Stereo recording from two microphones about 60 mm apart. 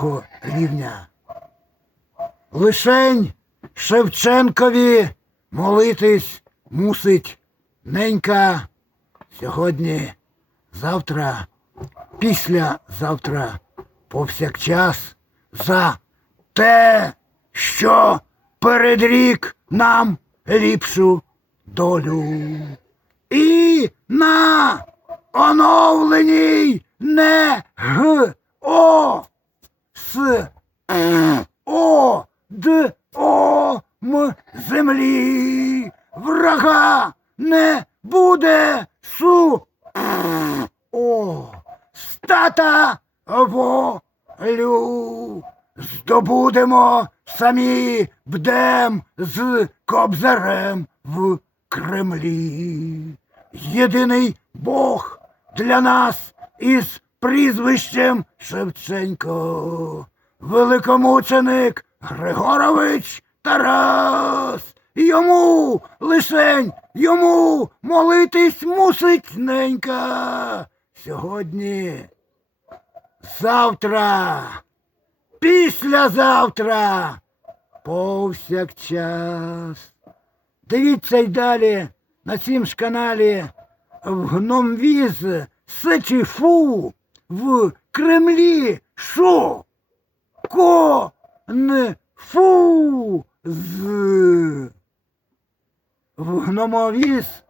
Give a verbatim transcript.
рівня. Лишень Шевченкові молитись мусить ненька сьогодні, завтра, післязавтра, повсякчас за те, що передрік нам ліпшу долю. І на оновленій не г о с о д о м землі врага не буде су о стата волю. Здобудемо самі, бдем з кобзарем в Кремлі. Єдиний Бог для нас із прізвищем Шевченко, великомученик Григорович Тарас. Йому, лишень йому молитись мусить ненька сьогодні, завтра, післязавтра, повсякчас. Дивіться й далі на цім ж каналі в Гномвіз Сечіфу в Кремлі шо конфуз. В Гномовіз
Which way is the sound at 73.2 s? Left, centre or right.
Left.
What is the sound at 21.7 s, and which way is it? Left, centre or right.
Groan, left.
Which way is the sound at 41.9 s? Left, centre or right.
Left.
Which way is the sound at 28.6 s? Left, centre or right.
Left.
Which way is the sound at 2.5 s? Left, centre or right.
Left.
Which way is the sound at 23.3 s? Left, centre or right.
Left.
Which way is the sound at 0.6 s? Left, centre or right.
Left.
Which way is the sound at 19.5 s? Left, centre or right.
Left.